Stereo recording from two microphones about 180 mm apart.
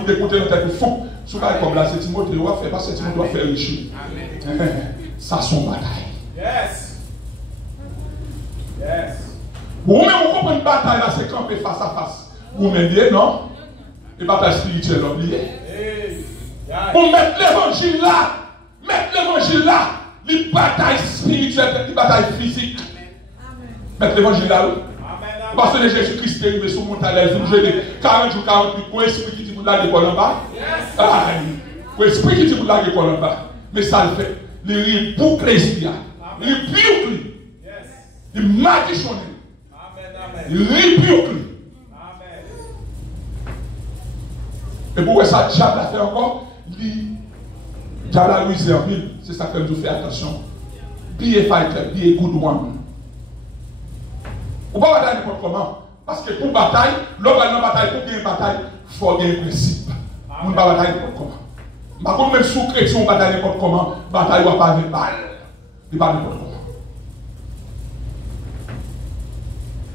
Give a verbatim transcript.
Écoutez, nous t'es fou. Ce cas comme là, c'est Timothée doit faire, parce que Timothée doit faire riche. Ça son bataille. Yes. Yes. Vous-même, vous comprenez une bataille là, c'est camper face à face. Vous m'aidez, non? Une bataille spirituelle, oubliez. Vous mettez l'évangile là, mettez l'évangile là, les batailles spirituelles, les batailles physiques. Mettez l'évangile là, oui. Parce que Jésus-Christ est arrivé sur mon montagne, il vous jeûne quarante jours, quarante nuits, pour l'esprit qui dit vous l'avez l'école en bas. Pour l'esprit qui dit vous l'avez l'école en bas. Mais ça le fait. Il boucle l'esprit. Il rebuke. Il magicienne. Il rebuke. Et pour ça, le diable a fait encore, le diable a rusé en ville. C'est ça que je fais attention. Be a fighter, be a good one. Ou pas bataille n'importe comment. Parce que pour bataille, l'homme va dans la bataille, pour gagner une bataille, il faut gagner un principe. On ne va pas bataille n'importe comment. Par contre, même sous chrétien, on bataille n'importe comment, bataille ne va pas avec balle. Il ne va pas n'importe comment.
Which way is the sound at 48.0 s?
25° right (ahead or behind).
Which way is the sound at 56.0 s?
25° right (ahead or behind).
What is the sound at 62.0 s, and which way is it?
A man's voice, 25° right (ahead or behind).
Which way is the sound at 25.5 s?
25° right (ahead or behind).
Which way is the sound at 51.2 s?
25° right (ahead or behind).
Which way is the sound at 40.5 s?
25° right (ahead or behind).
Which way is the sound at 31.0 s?
25° right (ahead or behind).